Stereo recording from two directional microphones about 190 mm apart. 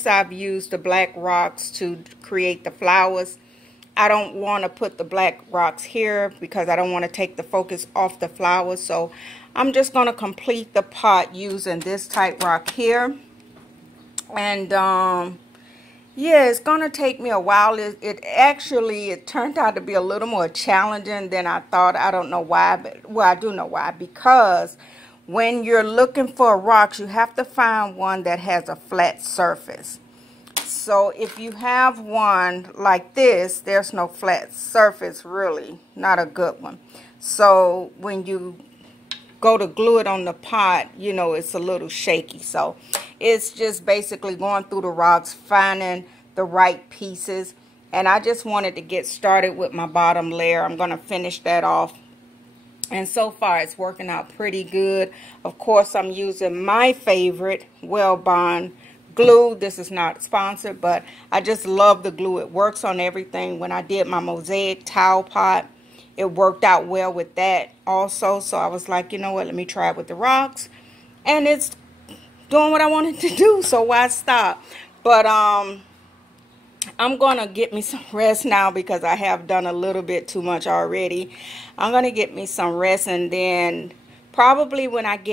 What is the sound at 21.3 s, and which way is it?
Speech, centre (ahead or behind).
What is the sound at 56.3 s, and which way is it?
A woman's voice, centre (ahead or behind).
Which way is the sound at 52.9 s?
5° left (ahead or behind).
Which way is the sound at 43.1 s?
Centre (ahead or behind).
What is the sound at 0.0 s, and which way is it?
A woman's voice, 5° left (ahead or behind).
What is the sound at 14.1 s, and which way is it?
A woman's voice, centre (ahead or behind).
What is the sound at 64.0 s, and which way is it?
Speech, centre (ahead or behind).